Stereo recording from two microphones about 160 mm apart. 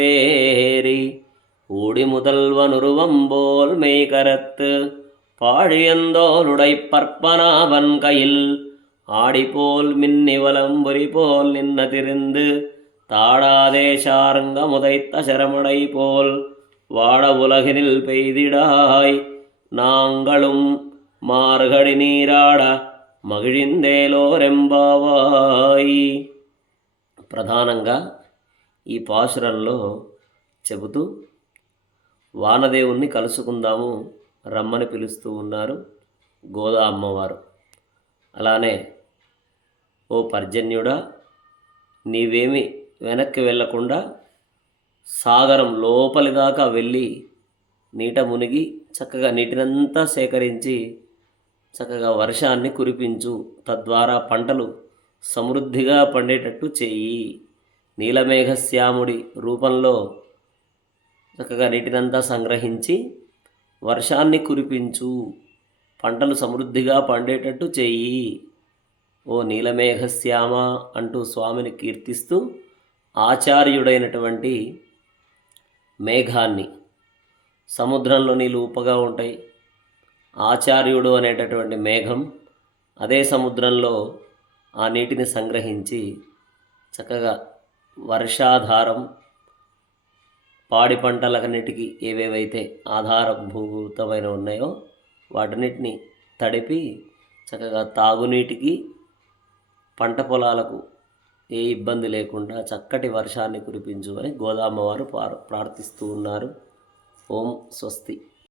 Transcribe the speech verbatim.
ஏறி ஊடி முதல்வன் உருவம்போல் மெய்கரத்து பாழியந்தோளுடை பற்பனாவன் கையில் ஆடிபோல் மின்னிவலம்புரி போல் நின்ன திரிந்து தாடாதே சார்ங்க முதைத்த சரமடை போல் வாட உலகினில் பெய்திடாய் நாங்களும் மார்கழி நீராட మగిళిందేలోరెంబావాయి. ప్రధానంగా ఈ పాశురంలో చెబుతూ వానదేవుణ్ణి కలుసుకుందాము రమ్మని పిలుస్తూ ఉన్నారు గోదా అమ్మవారు. అలానే ఓ పర్జన్యుడా, నీవేమి వెనక్కి వెళ్ళకుండా సాగరం లోపలి దాకా వెళ్ళి నీట మునిగి చక్కగా నీటినంతా సేకరించి చక్కగా వర్షాన్ని కురిపించు, తద్వారా పంటలు సమృద్ధిగా పండేటట్టు చేయి. నీలమేఘశ్యాముడి రూపంలో చక్కగా నీటినంతా సంగ్రహించి వర్షాన్ని కురిపించు, పంటలు సమృద్ధిగా పండేటట్టు చేయి. ఓ నీలమేఘశ్యామ అంటూ స్వామిని కీర్తిస్తూ ఆచార్యుడైనటువంటి మేఘాన్ని, సముద్రంలో నీళ్ళు ఉప్పగా ఉంటాయి, ఆచార్యుడు అనేటటువంటి మేఘం అదే సముద్రంలో ఆ నీటిని సంగ్రహించి చక్కగా వర్షాధారం పాడి పంటలన్నిటికీ ఏవేవైతే ఆధారభూతమైన ఉన్నాయో వాటన్నిటిని తడిపి చక్కగా తాగునీటికి పంట పొలాలకు ఏ ఇబ్బంది లేకుండా చక్కటి వర్షాన్ని కురిపించు అని గోదామ్మవారు ప్రార్థిస్తూ ఉన్నారు. ఓం స్వస్తి.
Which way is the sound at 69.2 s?
35° right (ahead or behind).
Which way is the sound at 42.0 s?
35° right (ahead or behind).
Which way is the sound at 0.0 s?
35° right (ahead or behind).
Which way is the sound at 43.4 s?
35° right (ahead or behind).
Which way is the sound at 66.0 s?
35° right (ahead or behind).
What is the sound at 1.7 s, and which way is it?
Speech, 35° right (ahead or behind).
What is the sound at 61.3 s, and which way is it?
Speech, 35° right (ahead or behind).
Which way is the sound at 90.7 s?
35° right (ahead or behind).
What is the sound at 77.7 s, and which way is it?
Speech, 30° right (ahead or behind).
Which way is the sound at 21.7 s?
35° right (ahead or behind).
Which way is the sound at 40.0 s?
35° right (ahead or behind).